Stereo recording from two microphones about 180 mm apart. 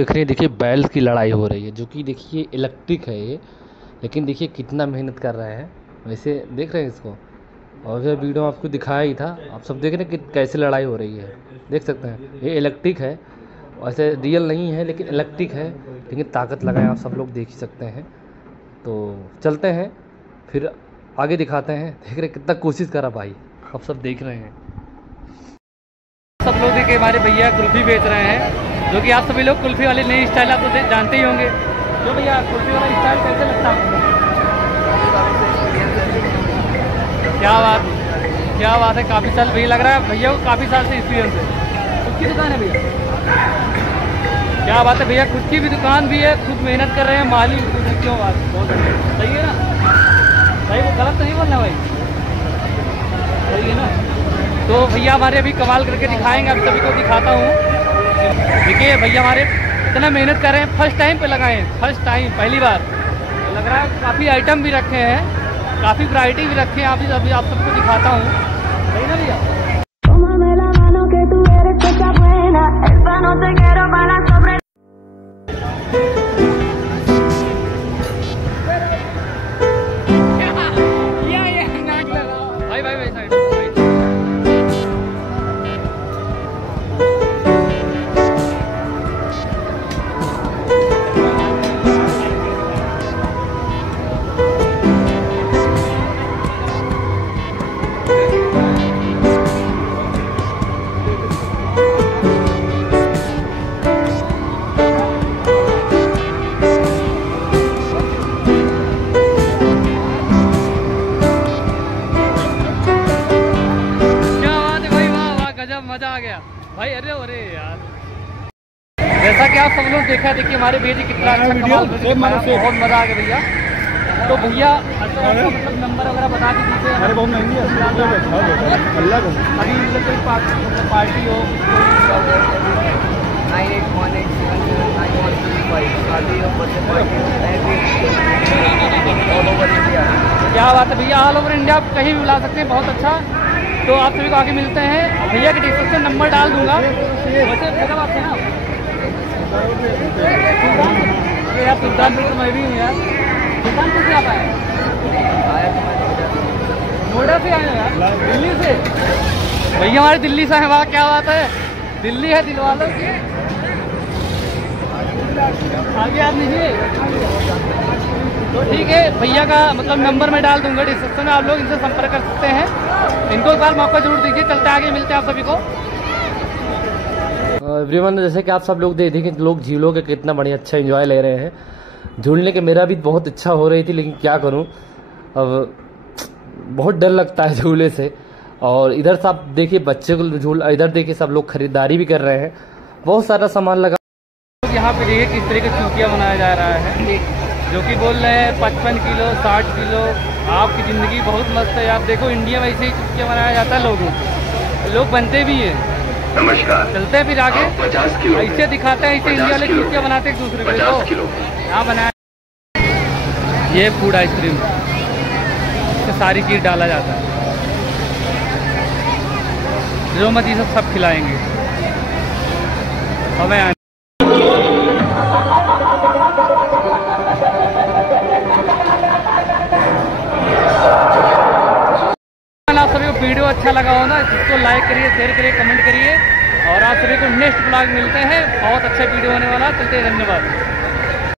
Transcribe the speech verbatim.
देख रहे हैं, देखिए बैल की लड़ाई हो रही है, जो कि देखिए इलेक्ट्रिक है ये, लेकिन देखिए कितना मेहनत कर रहे हैं। वैसे देख रहे हैं इसको, और फिर वीडियो आपको दिखाया ही था, आप सब देख रहे हैं कि कैसे लड़ाई हो रही है। देख सकते हैं ये इलेक्ट्रिक है, वैसे रियल नहीं है लेकिन इलेक्ट्रिक है, लेकिन ताकत लगाए आप सब लोग देख ही सकते हैं। तो चलते हैं फिर आगे दिखाते हैं। देख रहे कितना कोशिश करा भाई, आप सब देख रहे हैं। सब लोग देखिए हमारे भैया कुल्फ़ी बेच रहे हैं, जो कि आप सभी लोग कुल्फ़ी वाली नई स्टाइल आप तो जानते ही होंगे। जो भैया कुल्फ़ी वाला स्टाइल कैसे लगता है आपको? क्या बात क्या बात है, काफ़ी साल भैया लग रहा है भैया को काफ़ी साल से एक्सपीरियंस है। खुद की दुकान है भैया, क्या बात है भैया, खुद की भी दुकान भी है, खुद मेहनत कर रहे हैं, माली क्यों बात, बहुत सही है ना, सही, वो गलत तो नहीं बोलना भाई, सही है ना। तो भैया हमारे अभी कमाल करके दिखाएंगे, आप सभी को दिखाता हूँ। देखिए भैया हमारे इतना मेहनत कर रहे हैं, फर्स्ट टाइम पे लगाए हैं, फर्स्ट टाइम पहली बार लग रहा है। काफ़ी आइटम भी रखे हैं, काफ़ी वैरायटी भी रखे हैं, अभी अभी आप सबको दिखाता हूँ, सही ना भैया। भाई भाई भाई साइड मज़ा आ गया भाई। अरे अरे यार, जैसा कि आप सब लोग देखा, देखिए हमारे भैया जी कितना अच्छा कमाल, बहुत मज़ा आ गया भैया। तो भैया मतलब नंबर वगैरह बता दीजिए। अरे बहुत महंगी है अभी, मतलब कोई पार्टी हो, nine eight one eight seven seven nine one three five, शादी हो, birthday party, all over India. क्या बात है भैया, ऑल ओवर इंडिया आप कहीं भी बुला सकते हैं, बहुत अच्छा। तो आप सभी को आगे मिलते हैं, भैया के डिस्क्रिप्शन नंबर डाल दूंगा। वैसे मतलब आपसे ना यार सुल्तानपुर तो मैं भी हूँ यार, सुल्तानपुर से आप आए नोएडा से आए यार, दिल्ली से भैया हमारे दिल्ली से हैं। वाह क्या बात है, दिल्ली है दिल वालों की। आगे आप लीजिए, तो ठीक है भैया का मतलब नंबर मैं डाल दूंगा डिस्क्रिप्शन में, आप लोग इनसे संपर्क कर सकते हैं, इनको एक बार मौका जरूर दीजिए। चलते आगे मिलते हैं आप सभी को। एवरीवन, जैसे कि आप सब लोग देख देखें, लोग झीलों के कितना बढ़िया अच्छा एंजॉय ले रहे हैं। झूलने के मेरा भी बहुत इच्छा हो रही थी, लेकिन क्या करूं, अब बहुत डर लगता है झूले से। और इधर से आप देखिए बच्चे को झूल, इधर देखिए सब लोग खरीदारी भी कर रहे हैं, बहुत सारा सामान लगा। यहाँ पे देखिए किस तरीके से चूतिया बनाया जा रहा है, जो कि बोल रहे हैं पचपन किलो साठ किलो। आपकी ज़िंदगी बहुत मस्त है यार, देखो इंडिया में ऐसे ही चूतिया बनाया जाता है, लोगों को लोग बनते भी हैं। नमस्कार, चलते हैं फिर आगे, ऐसे दिखाते हैं, ऐसे इंडिया वाले चूतिया बनाते हैं एक दूसरे को। तो यहाँ बनाया ये फूड आइसक्रीम, इसमें सारी चीज़ डाला जाता है, जो मर्जी सब सब खिलाएंगे हमें। आप सभी को वीडियो अच्छा लगा हो ना, इसको लाइक करिए, शेयर करिए, कमेंट करिए, और आप सभी को नेक्स्ट ब्लॉग मिलते हैं, बहुत अच्छा वीडियो होने वाला। चलते हैं, धन्यवाद।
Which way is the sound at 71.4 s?
Centre (ahead or behind).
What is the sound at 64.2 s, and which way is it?
Speech, centre (ahead or behind).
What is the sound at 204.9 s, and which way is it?
Speech, centre (ahead or behind).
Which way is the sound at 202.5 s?
Centre (ahead or behind).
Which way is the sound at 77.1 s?
Centre (ahead or behind).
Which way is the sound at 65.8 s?
5° right (ahead or behind).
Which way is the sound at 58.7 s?
5° right (ahead or behind).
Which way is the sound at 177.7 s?
30° right (ahead or behind).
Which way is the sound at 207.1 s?
Centre (ahead or behind).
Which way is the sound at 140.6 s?
10° right (ahead or behind).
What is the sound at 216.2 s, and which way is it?
Speech, 5° left (ahead or behind).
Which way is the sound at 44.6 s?
5° right (ahead or behind).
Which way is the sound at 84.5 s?
Centre (ahead or behind).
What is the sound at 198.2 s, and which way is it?
Speech, 5° left (ahead or behind).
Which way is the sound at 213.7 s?
5° left (ahead or behind).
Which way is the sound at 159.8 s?
5° right (ahead or behind).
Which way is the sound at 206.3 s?
15° left (ahead or behind).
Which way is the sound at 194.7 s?
Centre (ahead or behind).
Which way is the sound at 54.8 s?
5° right (ahead or behind).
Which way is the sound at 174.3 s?
5° right (ahead or behind).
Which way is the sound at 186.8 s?
25° right (ahead or behind).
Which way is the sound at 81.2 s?
40° left (ahead or behind).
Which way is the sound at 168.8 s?
5° right (ahead or behind).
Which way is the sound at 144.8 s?
10° right (ahead or behind).